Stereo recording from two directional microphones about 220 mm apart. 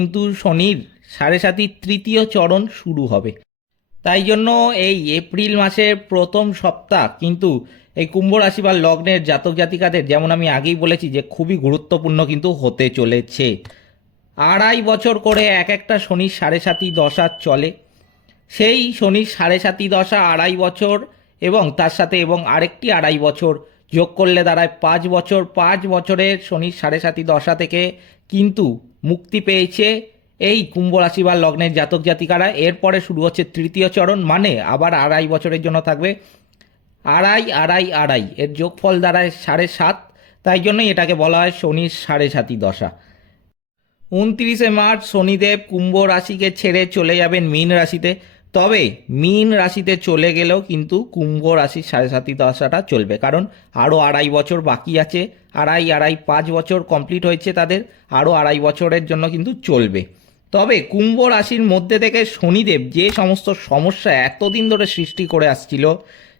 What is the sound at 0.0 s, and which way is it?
A man's voice, 45° left (ahead or behind).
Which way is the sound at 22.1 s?
40° left (ahead or behind).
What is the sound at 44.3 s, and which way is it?
Speech, 40° left (ahead or behind).